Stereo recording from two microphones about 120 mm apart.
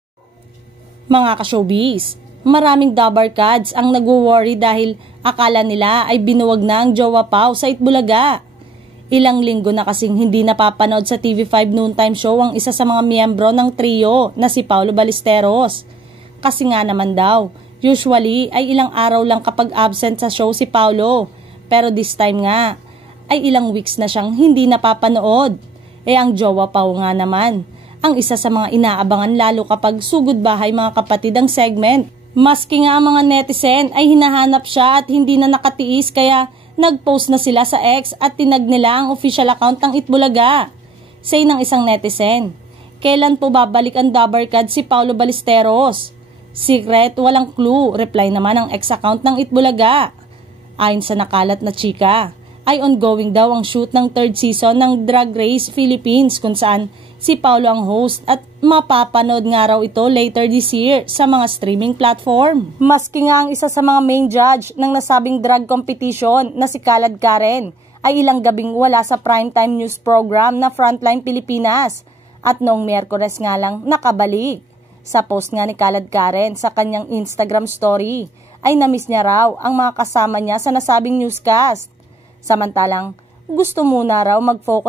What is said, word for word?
Mga ka-showbiz, maraming dabarkads ang nagwo-worry dahil akala nila ay binuwag na ang jowa Pao sa Itbulaga. Ilang linggo na kasing hindi napapanood sa T V five noontime show ang isa sa mga miyembro ng trio na si Paulo Ballesteros. Kasi nga naman daw, usually ay ilang araw lang kapag absent sa show si Paulo, pero this time nga ay ilang weeks na siyang hindi napapanood. Eh ang jowa Pao nga naman, ang isa sa mga inaabangan lalo kapag sugod bahay mga kapatid ang segment. Maski nga ang mga netizen ay hinahanap siya at hindi na nakatiis kaya nagpost na sila sa X at tinag nila ang official account ng Itbulaga. Say ng isang netizen, kailan po babalik ang dabarkad si Paulo Ballesteros? Secret, walang clue, reply naman ang X account ng Itbulaga. Ayon sa nakalat na chika, ay ongoing daw ang shoot ng third season ng Drag Race Philippines kung saan si Paulo ang host at mapapanood nga raw ito later this year sa mga streaming platform. Maski nga ang isa sa mga main judge ng nasabing drag competition na si Kalad Karen ay ilang gabing wala sa primetime news program na Frontline Pilipinas at noong Miyerkules nga lang nakabalik. Sa post nga ni Kalad Karen sa kanyang Instagram story ay namiss niya raw ang mga kasama niya sa nasabing newscast. Samantalang gusto muna raw mag-focus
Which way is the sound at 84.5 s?
20° left (ahead or behind).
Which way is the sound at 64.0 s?
25° right (ahead or behind).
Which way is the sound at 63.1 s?
25° right (ahead or behind).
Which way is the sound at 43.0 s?
45° right (ahead or behind).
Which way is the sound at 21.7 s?
45° right (ahead or behind).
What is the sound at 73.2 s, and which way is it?
A woman's voice, 25° right (ahead or behind).